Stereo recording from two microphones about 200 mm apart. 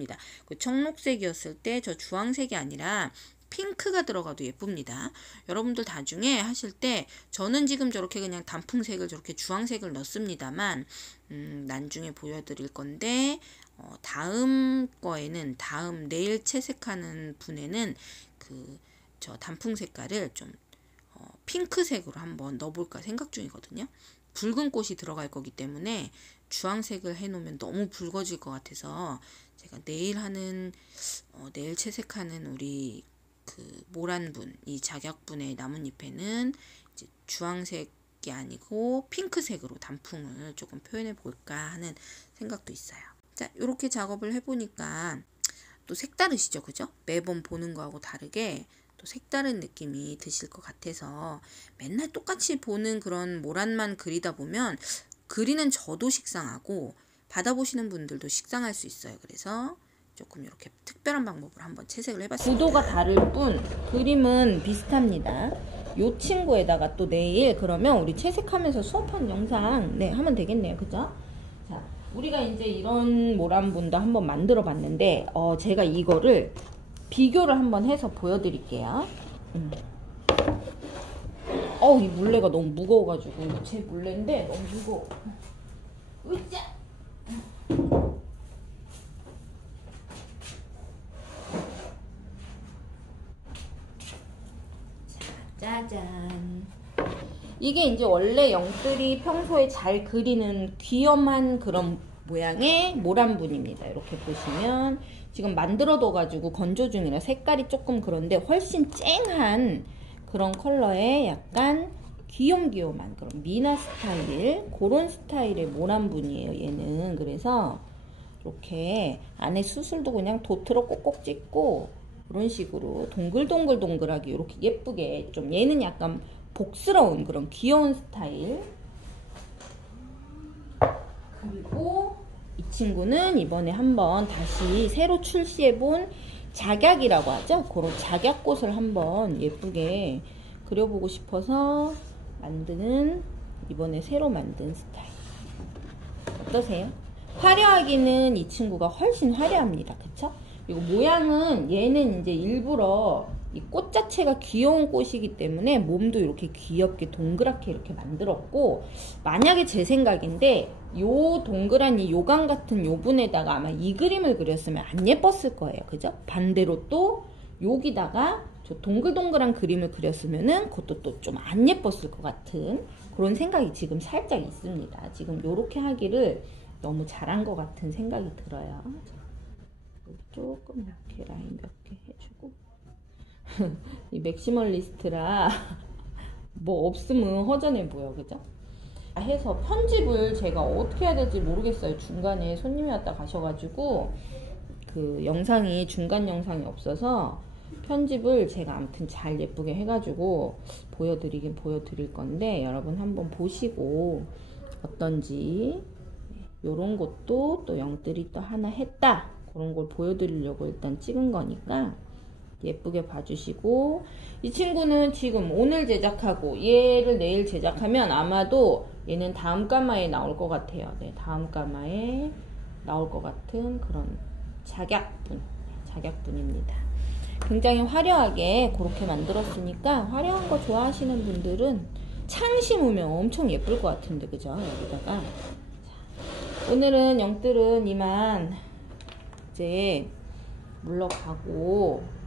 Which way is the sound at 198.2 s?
30° right (ahead or behind).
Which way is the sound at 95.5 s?
45° right (ahead or behind).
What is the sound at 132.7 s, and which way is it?
A woman's voice, 40° right (ahead or behind).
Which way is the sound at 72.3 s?
30° right (ahead or behind).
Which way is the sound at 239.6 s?
35° right (ahead or behind).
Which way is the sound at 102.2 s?
40° right (ahead or behind).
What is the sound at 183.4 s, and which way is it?
A woman's voice, 30° right (ahead or behind).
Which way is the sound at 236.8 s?
30° right (ahead or behind).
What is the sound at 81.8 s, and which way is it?
A woman's voice, 30° right (ahead or behind).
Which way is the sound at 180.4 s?
25° right (ahead or behind).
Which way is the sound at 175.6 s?
30° right (ahead or behind).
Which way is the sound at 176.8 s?
35° right (ahead or behind).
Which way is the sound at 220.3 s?
30° right (ahead or behind).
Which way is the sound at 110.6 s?
30° right (ahead or behind).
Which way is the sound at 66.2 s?
30° right (ahead or behind).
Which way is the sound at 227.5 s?
35° right (ahead or behind).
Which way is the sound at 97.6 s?
20° right (ahead or behind).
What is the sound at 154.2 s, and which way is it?
A woman's voice, 30° right (ahead or behind).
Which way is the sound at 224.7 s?
30° right (ahead or behind).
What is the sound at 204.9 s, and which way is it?
A woman's voice, 25° right (ahead or behind).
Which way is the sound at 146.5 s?
35° right (ahead or behind).